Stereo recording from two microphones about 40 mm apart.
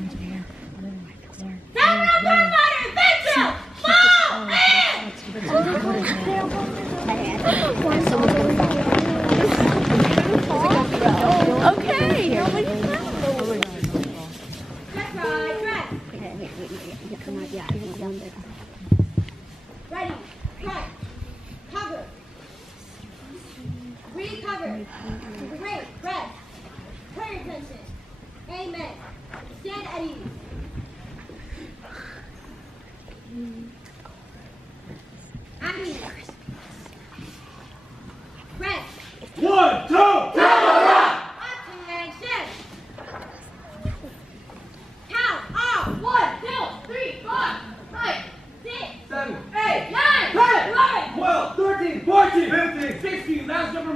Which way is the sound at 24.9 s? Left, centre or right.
Right.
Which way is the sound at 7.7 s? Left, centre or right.
Left.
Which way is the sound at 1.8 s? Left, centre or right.
Centre.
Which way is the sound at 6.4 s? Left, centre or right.
Left.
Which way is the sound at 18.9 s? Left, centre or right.
Centre.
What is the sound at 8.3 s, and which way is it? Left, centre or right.
Run, left.